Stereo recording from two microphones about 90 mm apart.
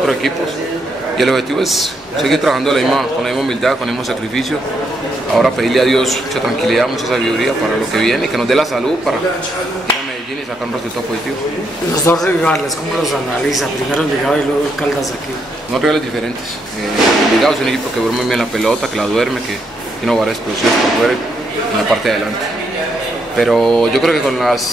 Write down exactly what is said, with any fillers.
Por equipos, y el objetivo es seguir trabajando la misma, con la misma humildad, con el mismo sacrificio. Ahora pedirle a Dios mucha tranquilidad, mucha sabiduría para lo que viene, y que nos dé la salud para ir a Medellín y sacar un resultado positivo. Los dos rivales, ¿cómo los analiza? Primero Envigado y luego el Caldas aquí. No, rivales diferentes. Eh, Envigado es un equipo que duerme muy bien la pelota, que la duerme, que tiene varias explosiones por fuera en la parte de adelante. Pero yo creo que con las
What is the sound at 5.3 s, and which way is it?
A man's voice, centre (ahead or behind).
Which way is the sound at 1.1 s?
Centre (ahead or behind).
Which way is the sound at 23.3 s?
Centre (ahead or behind).